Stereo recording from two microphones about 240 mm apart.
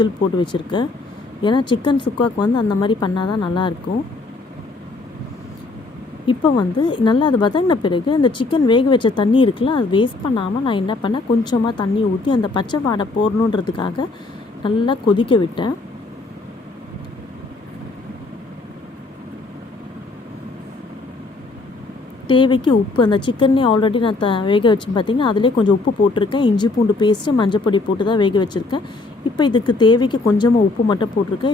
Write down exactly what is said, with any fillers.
தூள் போட்டு வச்சுருக்கேன். ஏன்னா சிக்கன் சுக்காவுக்கு வந்து அந்த மாதிரி பண்ணால் தான் நல்லாயிருக்கும். இப்போ வந்து நல்லா அது வதங்கின பிறகு அந்த சிக்கன் வேக வச்ச தண்ணி இருக்குல்ல, அது வேஸ்ட் பண்ணாமல் நான் என்ன பண்ணேன், கொஞ்சமாக தண்ணி ஊற்றி அந்த பச்சை வாடை போடணுன்றதுக்காக நல்லா கொதிக்க விட்டேன். தேவைக்கு உப்பு, அந்த சிக்கன்னே ஆல்ரெடி நான் த வேக வச்சேன் பார்த்திங்கன்னா, அதிலே கொஞ்சம் உப்பு போட்டிருக்கேன். இஞ்சி பூண்டு பேஸ்ட்டு மஞ்சள் பொடி போட்டு தான் வேக வச்சுருக்கேன். இப்போ இதுக்கு தேவைக்கு கொஞ்சமாக உப்பு மட்டும் போட்டிருக்கேன்.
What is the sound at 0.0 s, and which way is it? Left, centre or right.
Speech, centre.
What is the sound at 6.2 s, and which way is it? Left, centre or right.
Speech, centre.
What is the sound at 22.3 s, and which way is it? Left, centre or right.
A woman's voice, centre.